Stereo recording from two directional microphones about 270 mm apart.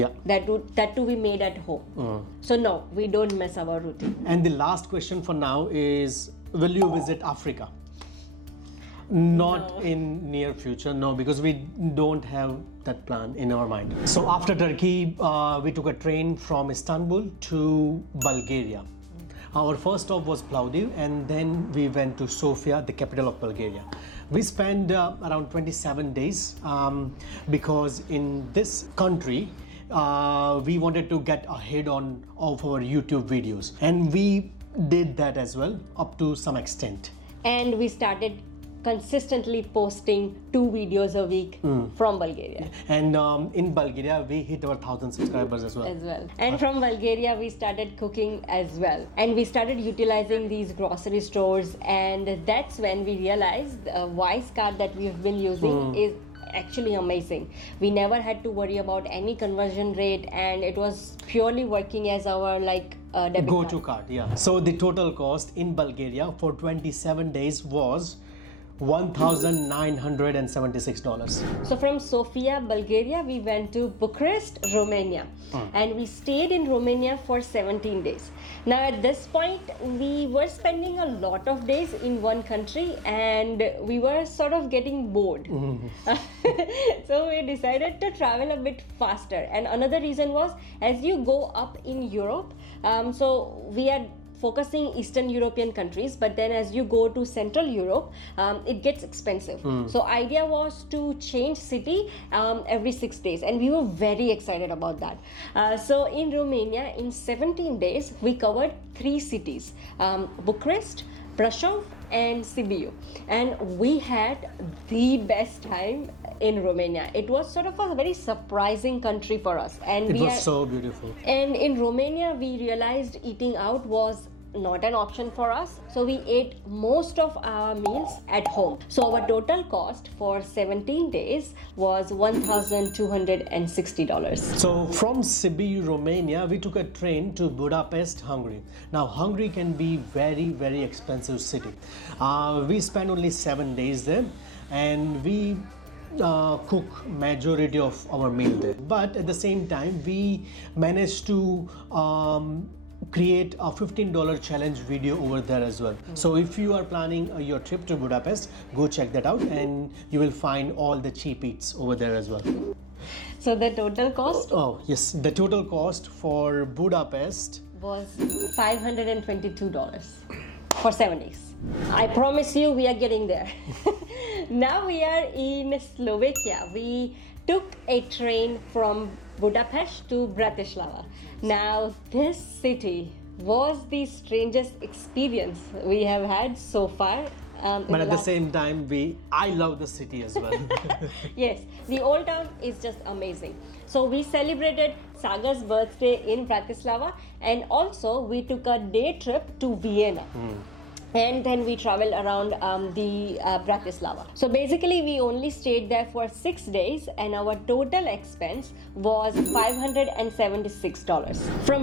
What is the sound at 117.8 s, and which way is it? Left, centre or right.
A woman's voice, left.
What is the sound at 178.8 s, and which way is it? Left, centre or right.
A woman's voice, left.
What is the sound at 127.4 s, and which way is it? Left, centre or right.
A woman's voice, left.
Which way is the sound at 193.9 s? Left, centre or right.
Left.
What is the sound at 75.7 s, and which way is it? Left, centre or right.
A woman's voice, left.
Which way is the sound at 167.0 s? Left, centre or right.
Right.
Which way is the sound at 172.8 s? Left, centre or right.
Left.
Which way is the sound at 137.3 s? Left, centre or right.
Right.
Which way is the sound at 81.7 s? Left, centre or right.
Centre.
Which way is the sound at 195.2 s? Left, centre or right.
Left.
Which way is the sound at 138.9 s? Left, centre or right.
Right.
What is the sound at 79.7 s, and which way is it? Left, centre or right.
Speech, centre.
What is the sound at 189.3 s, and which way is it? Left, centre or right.
A woman's voice, right.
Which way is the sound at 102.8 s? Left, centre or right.
Left.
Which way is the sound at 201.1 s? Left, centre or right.
Left.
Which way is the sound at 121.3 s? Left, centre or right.
Left.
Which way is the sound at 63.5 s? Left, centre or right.
Right.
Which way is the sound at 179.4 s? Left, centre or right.
Left.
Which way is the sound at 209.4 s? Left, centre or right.
Centre.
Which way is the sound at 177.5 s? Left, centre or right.
Left.